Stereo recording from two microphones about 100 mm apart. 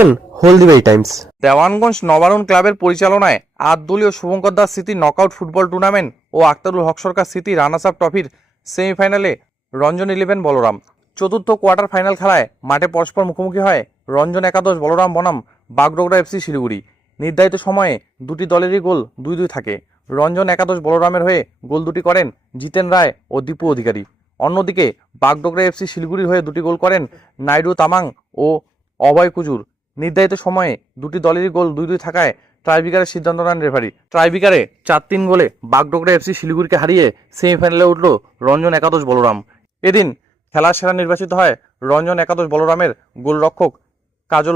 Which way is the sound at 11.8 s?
35° left (ahead or behind).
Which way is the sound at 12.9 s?
45° left (ahead or behind).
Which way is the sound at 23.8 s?
40° left (ahead or behind).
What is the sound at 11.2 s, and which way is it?
Speech, 15° left (ahead or behind).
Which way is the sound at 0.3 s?
35° right (ahead or behind).